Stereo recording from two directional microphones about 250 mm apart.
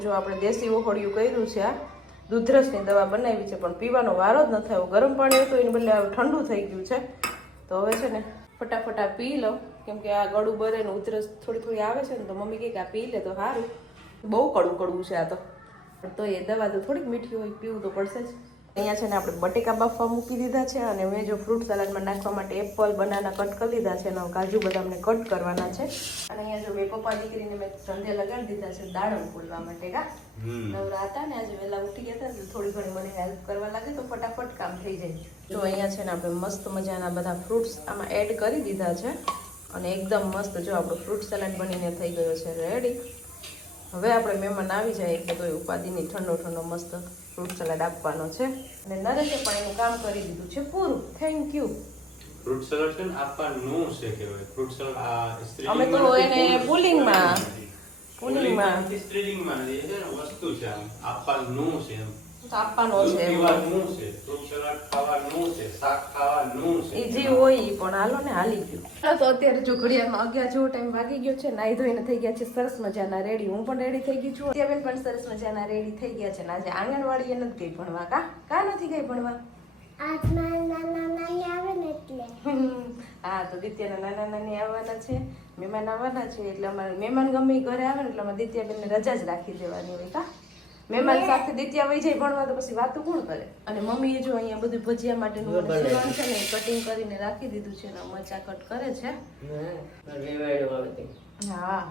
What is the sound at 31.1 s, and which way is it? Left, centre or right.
A woman's voice, centre.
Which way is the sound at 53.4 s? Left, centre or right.
Centre.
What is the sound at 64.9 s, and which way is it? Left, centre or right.
A woman's voice, centre.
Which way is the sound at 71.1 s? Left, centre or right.
Centre.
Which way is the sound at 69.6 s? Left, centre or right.
Centre.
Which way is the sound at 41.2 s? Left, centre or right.
Centre.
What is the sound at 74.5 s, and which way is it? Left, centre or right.
A woman's voice, centre.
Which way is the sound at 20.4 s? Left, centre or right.
Centre.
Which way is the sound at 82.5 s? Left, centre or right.
Centre.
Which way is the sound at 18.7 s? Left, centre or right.
Centre.